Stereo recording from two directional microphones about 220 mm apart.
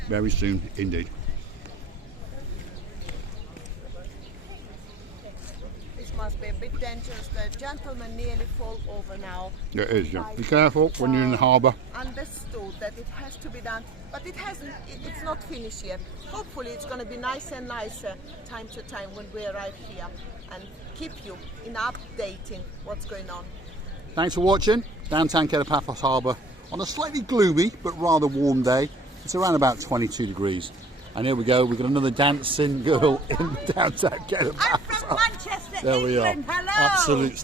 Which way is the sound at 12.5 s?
5° left (ahead or behind).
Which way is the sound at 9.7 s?
60° right (ahead or behind).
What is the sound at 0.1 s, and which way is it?
Speech, 60° right (ahead or behind).